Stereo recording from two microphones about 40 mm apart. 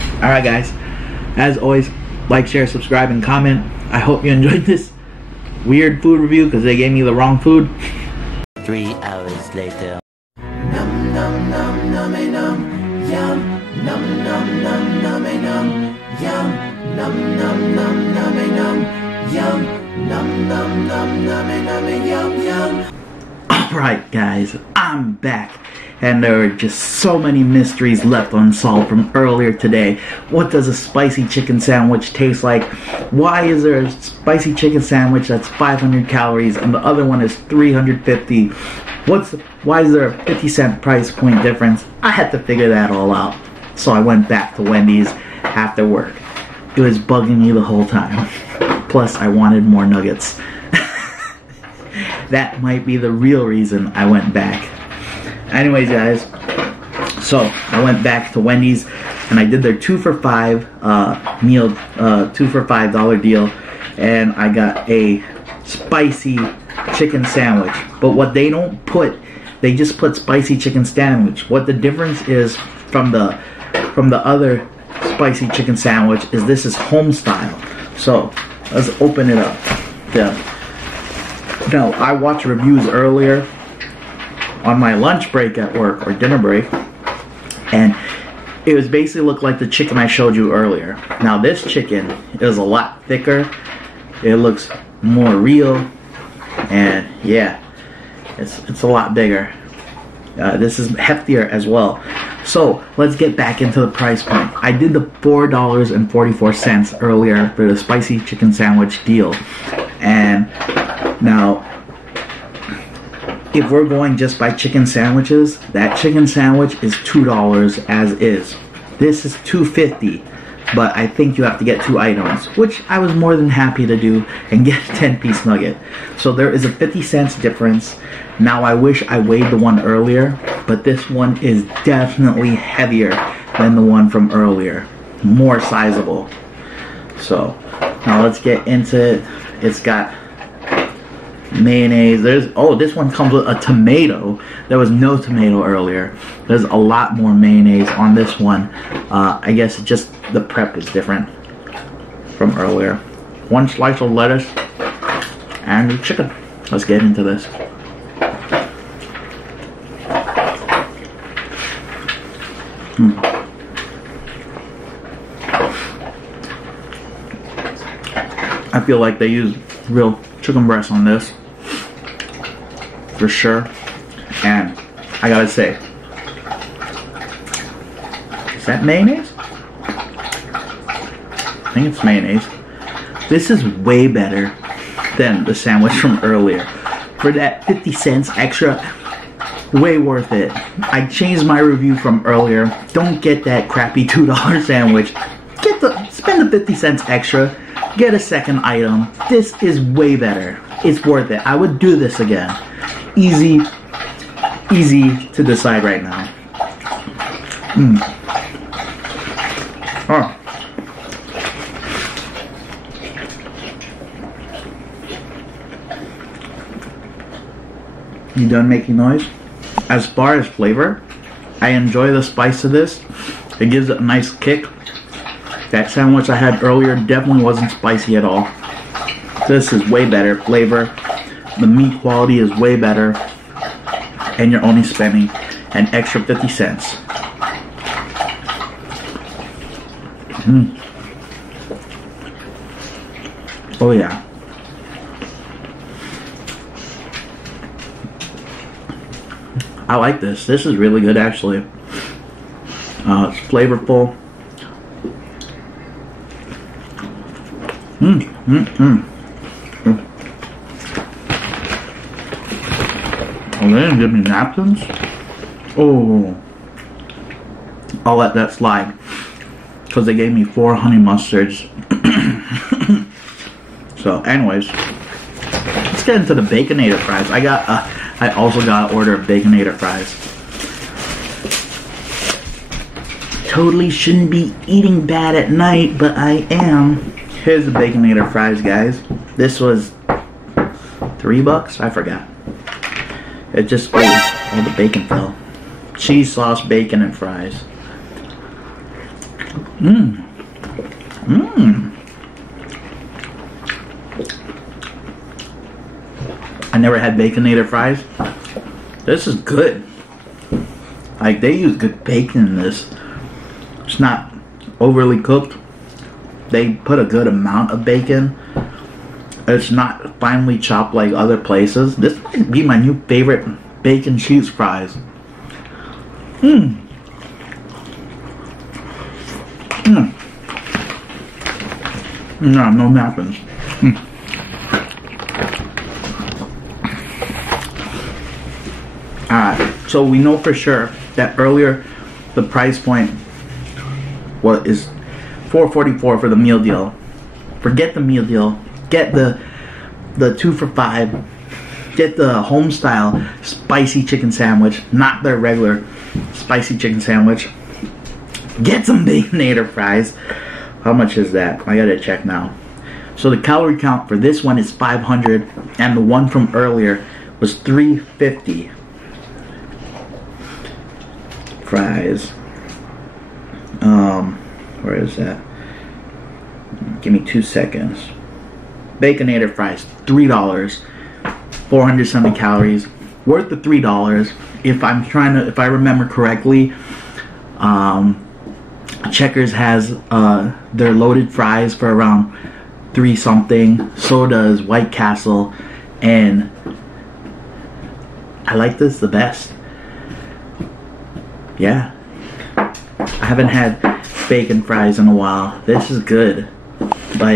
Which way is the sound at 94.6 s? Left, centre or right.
Left.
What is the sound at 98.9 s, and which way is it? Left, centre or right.
Speech, centre.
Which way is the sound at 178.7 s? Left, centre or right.
Centre.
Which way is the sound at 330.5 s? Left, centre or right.
Right.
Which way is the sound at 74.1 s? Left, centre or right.
Centre.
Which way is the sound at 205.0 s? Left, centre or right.
Left.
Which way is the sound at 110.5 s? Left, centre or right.
Left.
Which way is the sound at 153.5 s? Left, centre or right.
Centre.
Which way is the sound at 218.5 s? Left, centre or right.
Centre.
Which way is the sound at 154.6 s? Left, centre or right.
Left.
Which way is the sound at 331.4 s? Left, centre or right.
Right.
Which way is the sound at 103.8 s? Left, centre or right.
Left.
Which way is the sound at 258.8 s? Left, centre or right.
Centre.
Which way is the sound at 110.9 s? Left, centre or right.
Left.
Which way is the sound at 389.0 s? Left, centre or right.
Left.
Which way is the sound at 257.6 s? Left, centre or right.
Centre.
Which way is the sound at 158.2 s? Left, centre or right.
Left.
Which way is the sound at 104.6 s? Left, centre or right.
Centre.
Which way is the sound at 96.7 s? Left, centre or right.
Centre.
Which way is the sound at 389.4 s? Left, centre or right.
Centre.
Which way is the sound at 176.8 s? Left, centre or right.
Left.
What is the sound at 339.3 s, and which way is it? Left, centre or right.
Speech, centre.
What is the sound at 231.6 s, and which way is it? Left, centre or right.
Speech, centre.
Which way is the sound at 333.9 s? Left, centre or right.
Right.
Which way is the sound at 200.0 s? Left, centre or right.
Centre.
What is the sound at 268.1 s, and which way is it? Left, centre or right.
Speech, centre.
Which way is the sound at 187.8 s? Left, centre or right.
Centre.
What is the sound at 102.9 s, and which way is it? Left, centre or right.
Speech, centre.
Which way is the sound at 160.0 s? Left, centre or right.
Left.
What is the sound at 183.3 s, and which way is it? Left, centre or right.
Speech, centre.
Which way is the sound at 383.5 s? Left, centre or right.
Centre.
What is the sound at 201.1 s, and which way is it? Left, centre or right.
Speech, left.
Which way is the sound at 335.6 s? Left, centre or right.
Right.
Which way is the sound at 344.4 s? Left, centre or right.
Centre.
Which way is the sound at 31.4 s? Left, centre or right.
Left.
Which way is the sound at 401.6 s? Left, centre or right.
Centre.